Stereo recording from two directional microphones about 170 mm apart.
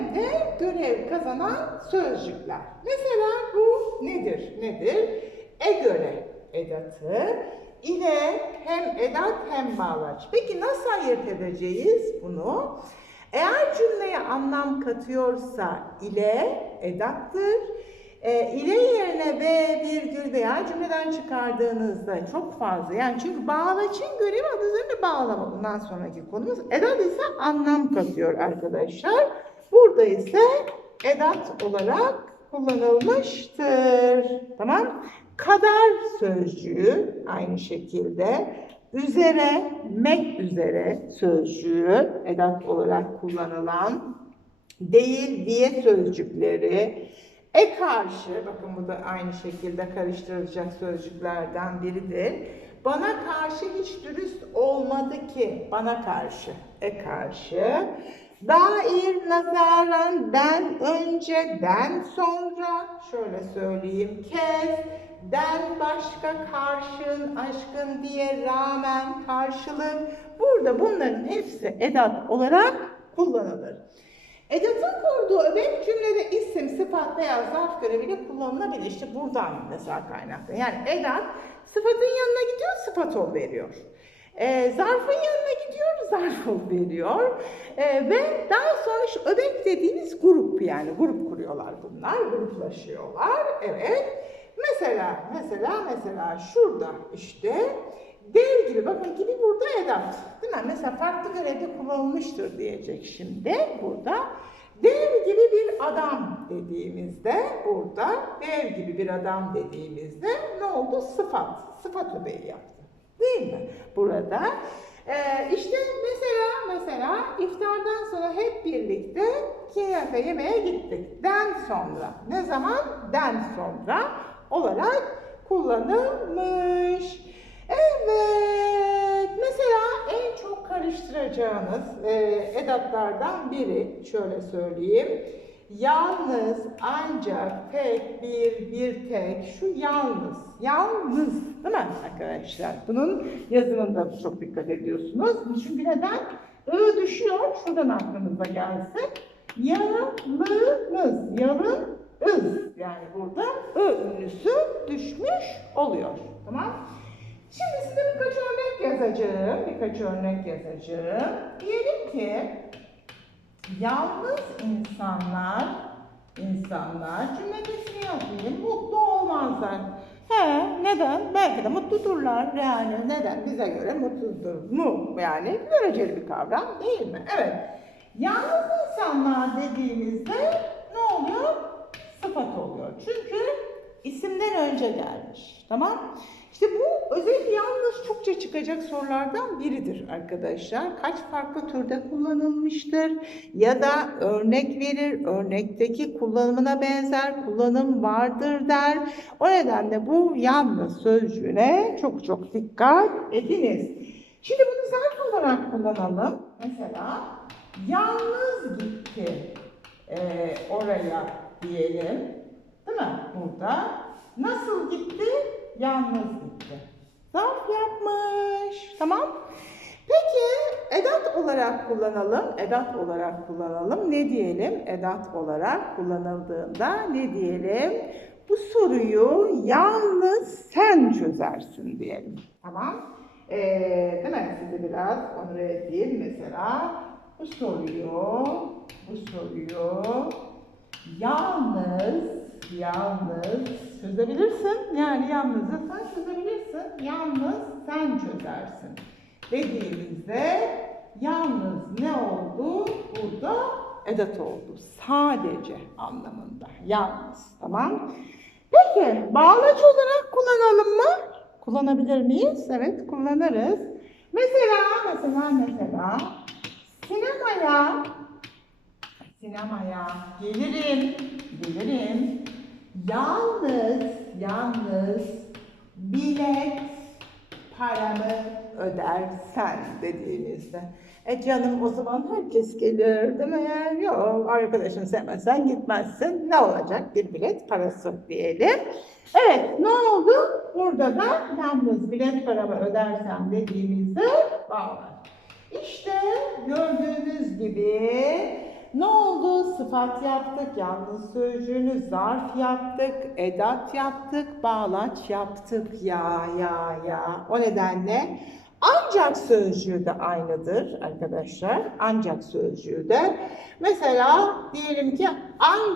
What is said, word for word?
de görev kazanan sözcükler. Mesela bu nedir? Nedir? E göre edatı ile hem edat hem bağlaç. Peki nasıl ayırt edeceğiz bunu? Eğer cümleye anlam katıyorsa ile edattır. E, ile yerine ve virgül veya cümleden çıkardığınızda çok fazla. Yani çünkü bağlaçın görevi adı üzerinde bağlama. Bundan sonraki konumuz. Edat ise anlam katıyor arkadaşlar. Burada ise edat olarak kullanılmıştır. Tamam. Kadar sözcüğü aynı şekilde. Üzere, mek üzere sözcüğü edat olarak kullanılan. Değil diye sözcükleri. E karşı, bakın bu da aynı şekilde karıştırılacak sözcüklerden biridir. Bana karşı hiç dürüst olmadı ki, bana karşı, e karşı. Dair, nazaran, den önce, den sonra, şöyle söyleyeyim, kez, den başka, karşın, aşkın diye, rağmen, karşılık. Burada bunların hepsi edat olarak kullanılır. Edatın kurduğu öbek cümlede isim, sıfat veya zarf göreviyle kullanılabilir. İşte buradan mesela kaynaklı. Yani edat sıfatın yanına gidiyor, sıfat ol veriyor. E, zarfın yanına gidiyor, zarf ol veriyor. E, ve daha sonra şu öbek dediğimiz grup, yani grup kuruyorlar bunlar, gruplaşıyorlar. Evet. Mesela, mesela, mesela şurada işte der gibi, bakın gibi burada edat, değil mi? Mesela farklı görevde kullanılmıştır diyecek şimdi burada. Dev gibi bir adam dediğimizde burada, dev gibi bir adam dediğimizde ne oldu? Sıfat, sıfat öbeği yaptı. Değil mi? Burada. Ee, işte mesela, mesela iftardan sonra hep birlikte kinefe yemeğe gittik. Den sonra. Ne zaman? Den sonra olarak kullanılmış. Evet, mesela en çok karıştıracağınız e, edatlardan biri, şöyle söyleyeyim. Yalnız, ancak, tek, bir, bir tek, şu yalnız, yalnız, değil mi arkadaşlar? Bunun yazımında çok dikkat ediyorsunuz. Çünkü neden? I düşüyor, şuradan aklınıza gelsin. Yalınız, yalın, ız. Yani burada I ünlüsü düşmüş oluyor. Tamam? Şimdi size birkaç örnek yazacağım, birkaç örnek yazacağım. Diyelim ki Yalnız insanlar, insanlar cümlesini yazayım, mutlu olmazlar. He, neden? Belki de mutludurlar. Yani neden? Bize göre mutsuzdur mu? Yani göreceli bir kavram değil mi? Evet. Yalnız insanlar dediğimizde ne oluyor? Sıfat oluyor. Çünkü isimden önce gelmiş. Tamam? İşte bu özellikle yalnız çokça çıkacak sorulardan biridir arkadaşlar. Kaç farklı türde kullanılmıştır? Ya da örnek verir, örnekteki kullanımına benzer kullanım vardır der. O nedenle bu yalnız sözcüğüne çok çok dikkat ediniz. Şimdi bunu zarf olarak kullanalım. Mesela yalnız gitti e, oraya diyelim. Değil mi? Burada. Nasıl gitti? Yalnız gitti. Zarf yapmış. Tamam. Peki edat olarak kullanalım. Edat olarak kullanalım. Ne diyelim? Edat olarak kullanıldığında ne diyelim? Bu soruyu yalnız sen çözersin diyelim. Tamam. Ee, değil mi? Sizi biraz onur edeyim. Mesela bu soruyu bu soruyu yalnız Yalnız çözebilirsin. Yani yalnızı sen çözebilirsin. Yalnız sen çözersin. Dediğimizde yalnız ne oldu? Burada edat oldu. Sadece anlamında. Yalnız. Tamam. Peki bağlaç olarak kullanalım mı? Kullanabilir miyiz? Evet, kullanırız. Mesela, mesela, mesela sinemaya sinemaya gelirim. Gelirim. Yalnız, yalnız bilet paramı ödersen dediğimizde. E canım o zaman herkes gelir değil mi? Yani yok arkadaşım sevmezsen gitmezsin. Ne olacak? Bir bilet parası diyelim. Evet ne oldu? Burada da yalnız bilet paramı ödersem dediğimizde bağlar. İşte gördüğünüz gibi ne oldu? Sıfat yaptık, yalnız sözcüğünü zarf yaptık, edat yaptık, bağlaç yaptık. Ya ya ya. O nedenle ancak sözcüğü de aynıdır arkadaşlar. Ancak sözcüğü de. Mesela diyelim ki ancak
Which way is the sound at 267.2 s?
15° left (ahead or behind).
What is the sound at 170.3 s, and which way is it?
Speech, 5° left (ahead or behind).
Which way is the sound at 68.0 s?
25° right (ahead or behind).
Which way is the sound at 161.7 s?
10° left (ahead or behind).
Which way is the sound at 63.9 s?
5° right (ahead or behind).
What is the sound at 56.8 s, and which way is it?
Speech, 5° right (ahead or behind).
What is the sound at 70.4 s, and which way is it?
A woman's voice, 10° right (ahead or behind).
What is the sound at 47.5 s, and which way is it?
Child singing, 20° right (ahead or behind).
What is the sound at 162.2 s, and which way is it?
A woman's voice, 10° left (ahead or behind).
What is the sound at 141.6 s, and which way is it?
Speech, 5° right (ahead or behind).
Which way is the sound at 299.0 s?
30° left (ahead or behind).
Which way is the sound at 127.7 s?
20° right (ahead or behind).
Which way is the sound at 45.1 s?
20° right (ahead or behind).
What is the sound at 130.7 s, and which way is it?
A woman's voice, 10° right (ahead or behind).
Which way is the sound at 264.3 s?
5° left (ahead or behind).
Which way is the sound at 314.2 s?
25° right (ahead or behind).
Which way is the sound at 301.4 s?
10° left (ahead or behind).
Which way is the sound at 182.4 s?
10° left (ahead or behind).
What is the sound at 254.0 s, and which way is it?
Speech, centre (ahead or behind).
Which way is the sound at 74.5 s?
30° right (ahead or behind).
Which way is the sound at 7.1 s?
25° right (ahead or behind).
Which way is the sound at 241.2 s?
10° left (ahead or behind).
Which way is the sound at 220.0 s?
20° right (ahead or behind).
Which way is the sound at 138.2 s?
10° right (ahead or behind).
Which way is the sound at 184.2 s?
15° left (ahead or behind).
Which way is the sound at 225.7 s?
15° right (ahead or behind).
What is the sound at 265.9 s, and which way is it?
Speech, 15° left (ahead or behind).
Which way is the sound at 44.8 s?
20° right (ahead or behind).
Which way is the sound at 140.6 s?
20° right (ahead or behind).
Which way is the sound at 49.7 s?
15° right (ahead or behind).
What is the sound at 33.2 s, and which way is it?
A woman's voice, 25° right (ahead or behind).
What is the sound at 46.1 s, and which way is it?
Child singing, 20° right (ahead or behind).